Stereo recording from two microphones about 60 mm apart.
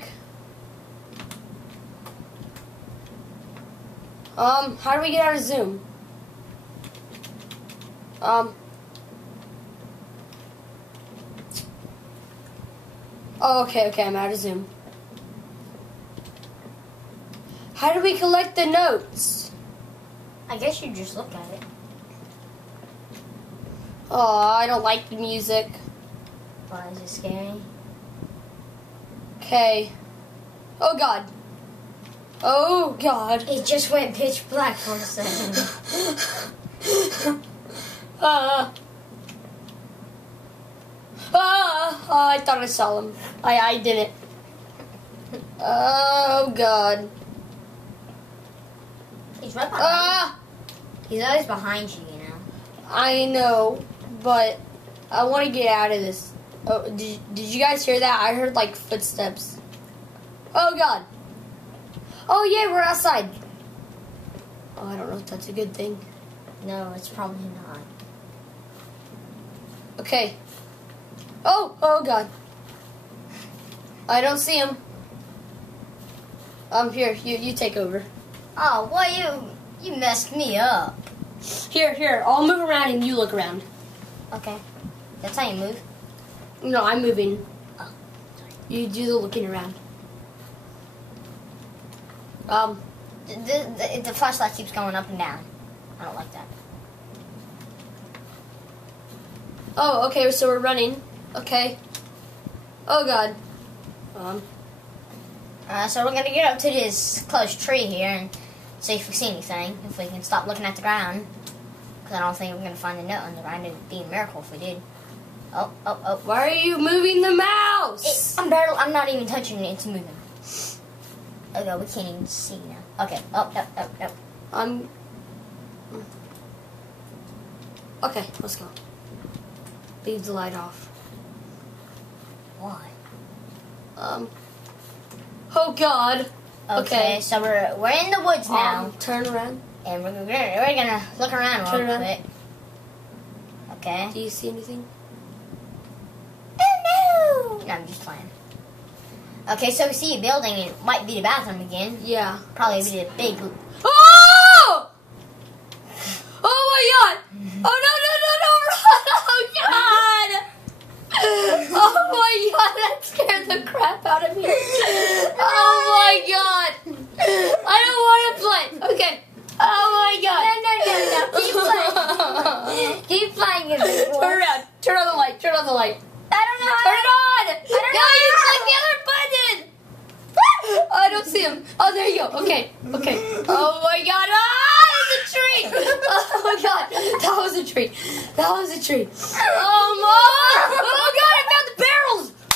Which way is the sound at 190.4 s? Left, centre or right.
Centre.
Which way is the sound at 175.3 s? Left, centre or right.
Centre.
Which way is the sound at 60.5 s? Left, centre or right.
Centre.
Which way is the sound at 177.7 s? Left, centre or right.
Centre.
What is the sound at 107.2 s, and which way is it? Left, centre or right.
A woman's voice, centre.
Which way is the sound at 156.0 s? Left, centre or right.
Centre.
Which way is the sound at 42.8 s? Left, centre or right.
Centre.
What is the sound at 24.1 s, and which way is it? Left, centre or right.
Speech, centre.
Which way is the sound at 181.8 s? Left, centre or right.
Centre.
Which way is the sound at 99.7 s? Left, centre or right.
Centre.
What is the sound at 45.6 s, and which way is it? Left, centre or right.
A woman's voice, centre.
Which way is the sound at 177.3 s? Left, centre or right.
Centre.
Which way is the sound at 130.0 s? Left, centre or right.
Centre.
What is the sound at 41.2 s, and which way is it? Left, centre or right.
A woman's voice, centre.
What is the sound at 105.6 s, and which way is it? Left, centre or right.
A woman's voice, centre.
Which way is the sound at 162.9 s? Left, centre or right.
Centre.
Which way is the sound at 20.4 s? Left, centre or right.
Centre.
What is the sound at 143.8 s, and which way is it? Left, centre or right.
A woman's voice, centre.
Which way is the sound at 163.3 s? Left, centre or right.
Centre.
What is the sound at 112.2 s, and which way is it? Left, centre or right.
A woman's voice, centre.